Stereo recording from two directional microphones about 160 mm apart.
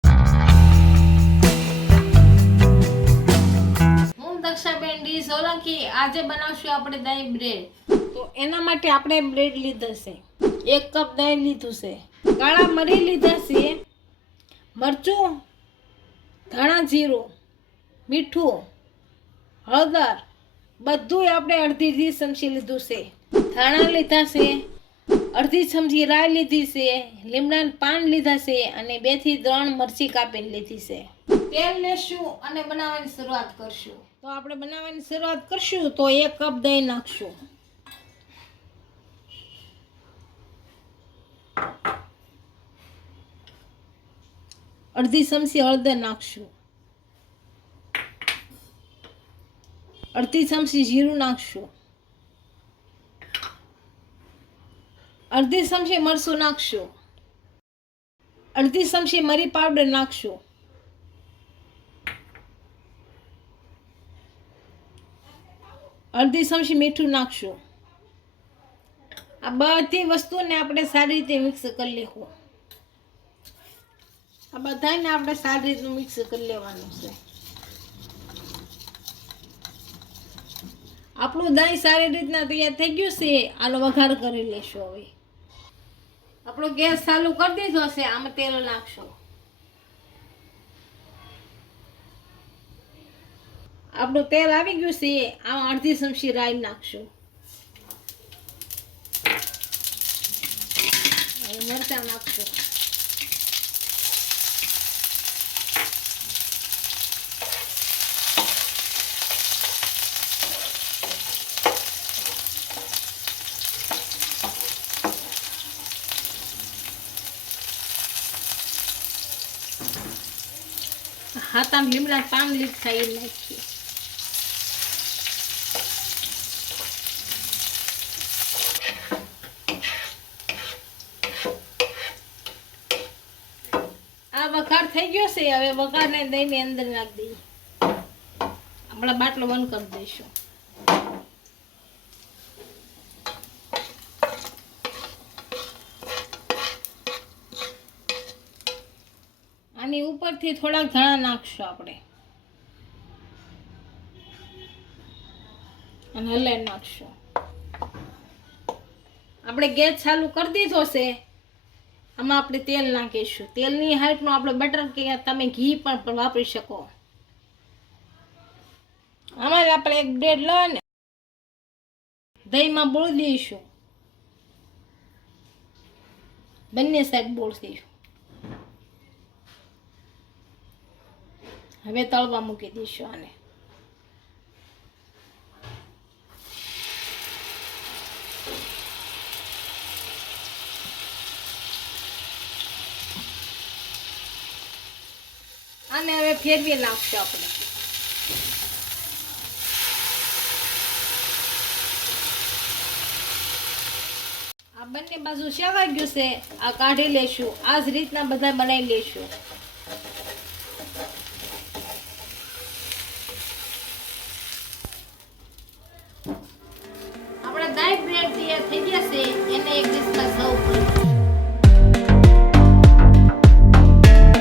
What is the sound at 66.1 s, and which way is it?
A woman's voice, 35° right (ahead or behind).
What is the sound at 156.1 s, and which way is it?
A woman's voice, 60° right (ahead or behind).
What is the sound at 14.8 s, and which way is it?
A woman's voice, 50° right (ahead or behind).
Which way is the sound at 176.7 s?
55° right (ahead or behind).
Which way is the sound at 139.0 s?
60° right (ahead or behind).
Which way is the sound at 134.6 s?
60° right (ahead or behind).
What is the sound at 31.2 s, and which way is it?
Speech, centre (ahead or behind).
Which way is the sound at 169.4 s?
45° right (ahead or behind).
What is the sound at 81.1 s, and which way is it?
A woman's voice, 45° right (ahead or behind).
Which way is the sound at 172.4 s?
50° right (ahead or behind).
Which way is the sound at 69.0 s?
45° right (ahead or behind).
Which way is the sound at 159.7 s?
65° right (ahead or behind).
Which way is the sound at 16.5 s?
50° right (ahead or behind).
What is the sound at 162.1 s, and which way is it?
A woman's voice, 60° right (ahead or behind).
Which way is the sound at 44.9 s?
30° right (ahead or behind).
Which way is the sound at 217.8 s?
Centre (ahead or behind).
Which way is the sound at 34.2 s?
35° right (ahead or behind).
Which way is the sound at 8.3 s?
45° right (ahead or behind).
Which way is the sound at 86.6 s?
70° right (ahead or behind).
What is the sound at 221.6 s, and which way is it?
Music, centre (ahead or behind).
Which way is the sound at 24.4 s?
Centre (ahead or behind).